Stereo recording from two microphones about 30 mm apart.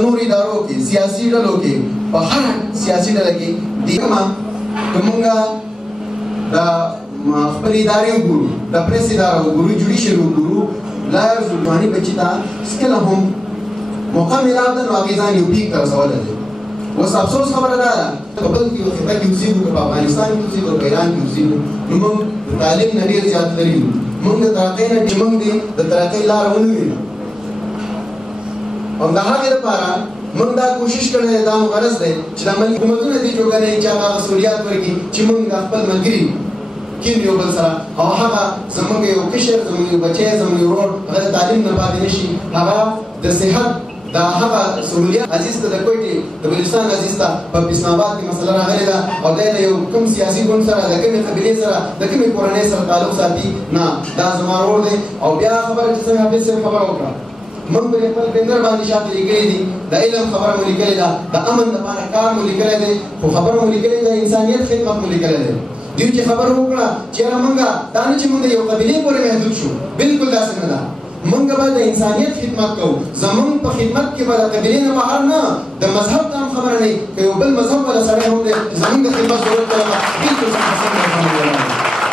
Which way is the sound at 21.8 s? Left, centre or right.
Left.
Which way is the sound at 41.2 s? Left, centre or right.
Right.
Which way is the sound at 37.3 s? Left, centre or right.
Right.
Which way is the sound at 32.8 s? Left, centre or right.
Right.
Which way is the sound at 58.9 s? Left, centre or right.
Right.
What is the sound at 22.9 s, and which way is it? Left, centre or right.
Speech, left.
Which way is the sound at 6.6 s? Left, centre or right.
Centre.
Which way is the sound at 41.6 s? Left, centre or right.
Right.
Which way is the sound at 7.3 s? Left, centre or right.
Centre.